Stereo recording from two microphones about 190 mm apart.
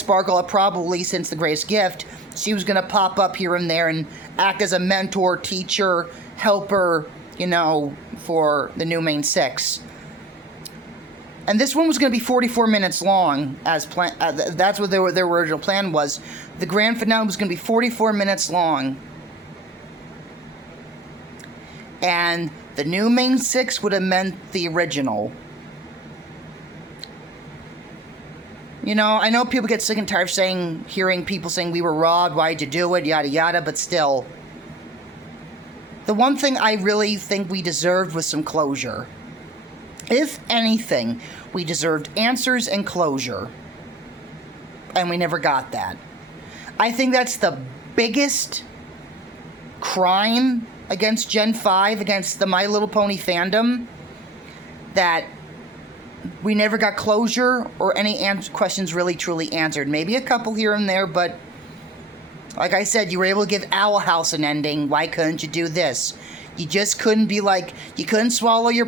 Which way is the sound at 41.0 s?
35° right (ahead or behind).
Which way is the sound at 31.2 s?
5° right (ahead or behind).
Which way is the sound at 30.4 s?
40° right (ahead or behind).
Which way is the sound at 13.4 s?
10° right (ahead or behind).